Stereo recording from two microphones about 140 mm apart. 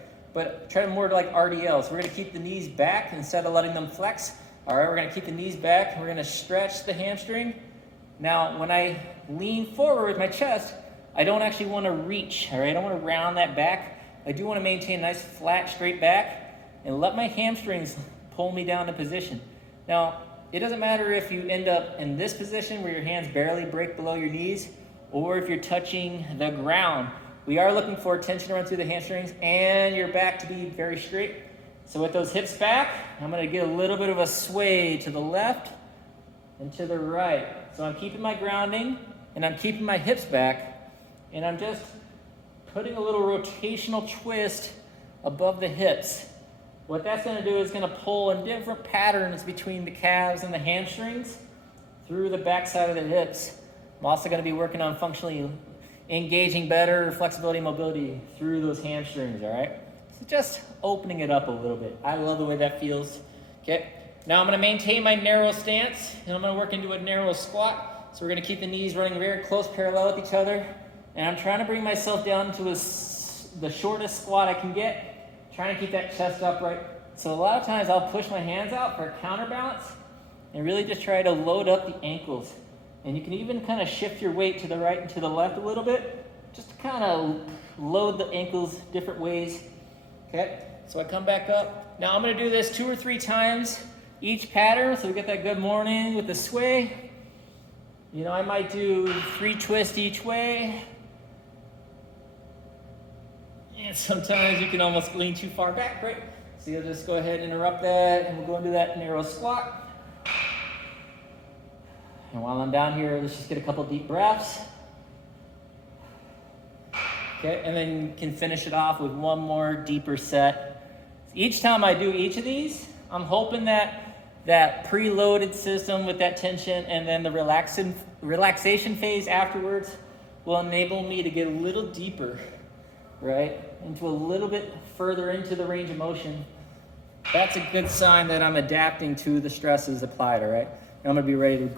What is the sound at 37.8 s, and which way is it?
A man's voice, 10° right (ahead or behind).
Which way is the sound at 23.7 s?
20° right (ahead or behind).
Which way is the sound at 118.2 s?
25° right (ahead or behind).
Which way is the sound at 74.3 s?
15° right (ahead or behind).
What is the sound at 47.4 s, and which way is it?
Speech, 10° right (ahead or behind).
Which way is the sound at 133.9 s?
15° right (ahead or behind).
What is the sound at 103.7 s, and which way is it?
A man's voice, 30° right (ahead or behind).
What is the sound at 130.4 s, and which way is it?
A man's voice, 20° right (ahead or behind).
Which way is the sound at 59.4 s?
15° right (ahead or behind).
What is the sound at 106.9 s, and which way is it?
Speech, 30° right (ahead or behind).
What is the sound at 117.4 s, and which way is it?
A man's voice, 30° right (ahead or behind).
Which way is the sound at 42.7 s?
10° right (ahead or behind).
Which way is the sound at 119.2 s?
10° right (ahead or behind).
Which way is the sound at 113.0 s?
10° right (ahead or behind).